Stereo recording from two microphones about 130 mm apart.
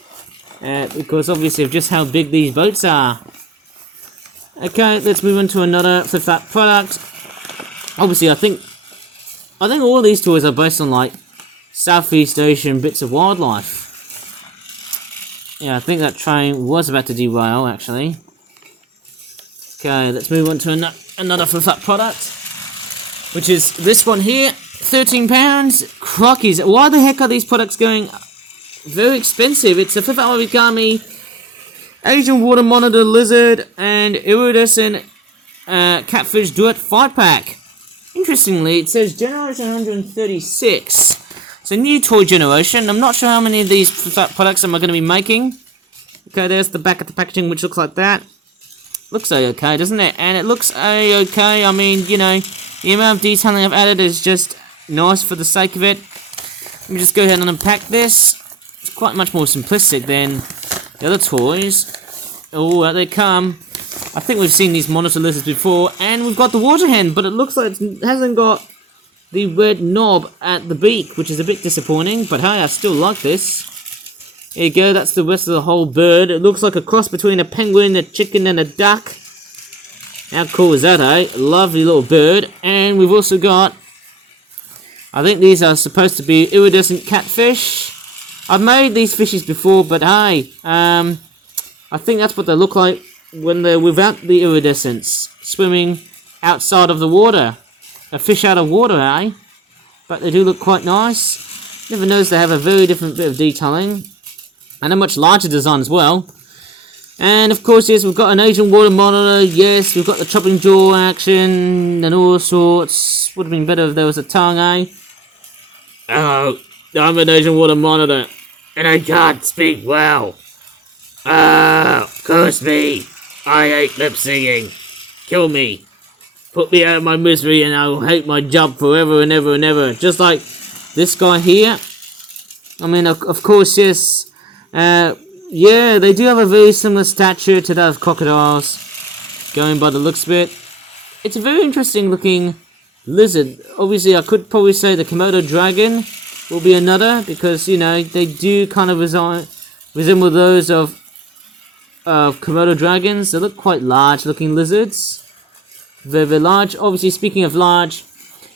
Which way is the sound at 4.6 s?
55° right (ahead or behind).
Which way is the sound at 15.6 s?
50° right (ahead or behind).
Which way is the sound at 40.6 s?
45° right (ahead or behind).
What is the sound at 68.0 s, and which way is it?
Speech, 30° right (ahead or behind).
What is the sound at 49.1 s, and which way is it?
Speech, 45° right (ahead or behind).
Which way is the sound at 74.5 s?
50° right (ahead or behind).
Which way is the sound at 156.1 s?
40° right (ahead or behind).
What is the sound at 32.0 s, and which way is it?
Speech, 30° right (ahead or behind).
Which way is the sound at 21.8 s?
45° right (ahead or behind).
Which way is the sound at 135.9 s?
40° right (ahead or behind).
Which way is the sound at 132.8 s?
40° right (ahead or behind).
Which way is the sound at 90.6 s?
35° right (ahead or behind).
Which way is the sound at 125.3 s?
35° right (ahead or behind).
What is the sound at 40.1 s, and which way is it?
Speech, 25° right (ahead or behind).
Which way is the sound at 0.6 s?
55° right (ahead or behind).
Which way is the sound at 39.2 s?
55° right (ahead or behind).